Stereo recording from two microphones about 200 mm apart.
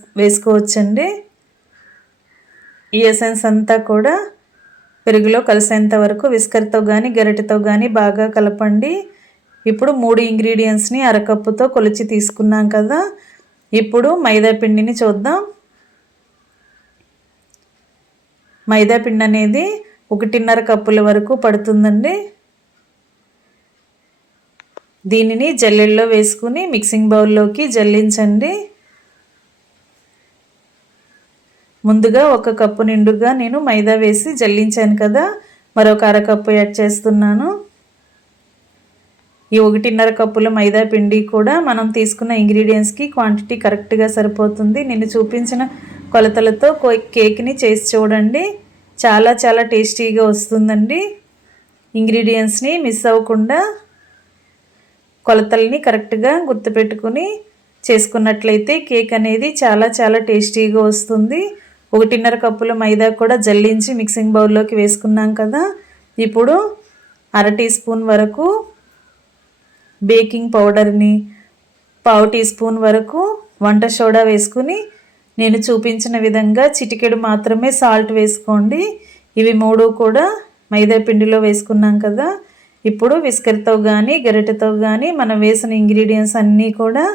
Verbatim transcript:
వేసుకోవచ్చండి. ఈ ఎసెన్స్ అంతా కూడా పెరుగులో కలిసేంత వరకు విస్కర్తో కానీ గరిటెతో కానీ బాగా కలపండి. ఇప్పుడు మూడు ఇంగ్రీడియంట్స్ని అరకప్పుతో కొలిచి తీసుకున్నాం కదా. ఇప్పుడు మైదా పిండిని చూద్దాం. మైదా పిండి అనేది ఒకటిన్నర కప్పుల వరకు పడుతుందండి. దీనిని జల్లెడలో వేసుకుని మిక్సింగ్ బౌల్లోకి జల్లించండి. ముందుగా ఒక కప్పు నిండుగా నేను మైదా వేసి జల్లించాను కదా, మరొక అరకప్పు యాడ్ చేస్తున్నాను. ఈ ఒకటిన్నర కప్పుల మైదా పిండి కూడా మనం తీసుకున్న ఇంగ్రీడియంట్స్కి క్వాంటిటీ కరెక్ట్గా సరిపోతుంది. నేను చూపించిన కొలతలతో కేక్ని చేసి చూడండి, చాలా చాలా టేస్టీగా వస్తుందండి. ఇంగ్రీడియంట్స్ని మిస్ అవ్వకుండా కొలతల్ని కరెక్ట్గా గుర్తుపెట్టుకుని చేసుకున్నట్లయితే కేక్ అనేది చాలా చాలా టేస్టీగా వస్తుంది. ఒకటిన్నర కప్పుల మైదా కూడా జల్లించి మిక్సింగ్ బౌల్లోకి వేసుకున్నాం కదా. ఇప్పుడు అర టీ స్పూన్ వరకు బేకింగ్ పౌడర్ని, పావు టీ స్పూన్ వరకు వంట సోడా వేసుకుని నేను చూపించిన విధంగా చిటికెడు మాత్రమే సాల్ట్ వేసుకోండి. ఇవి మూడు కూడా మైదా పిండిలో వేసుకున్నాం కదా. ఇప్పుడు విస్కర్తో కానీ గరిటెతో కానీ మనం వేసిన ఇంగ్రీడియంట్స్ అన్నీ కూడా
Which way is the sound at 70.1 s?
15° right (ahead or behind).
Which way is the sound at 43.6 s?
15° right (ahead or behind).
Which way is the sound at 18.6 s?
15° right (ahead or behind).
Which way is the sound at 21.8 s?
15° right (ahead or behind).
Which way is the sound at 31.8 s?
10° right (ahead or behind).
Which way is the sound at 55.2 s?
15° right (ahead or behind).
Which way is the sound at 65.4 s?
10° right (ahead or behind).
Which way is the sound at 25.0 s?
15° right (ahead or behind).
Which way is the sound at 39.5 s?
15° right (ahead or behind).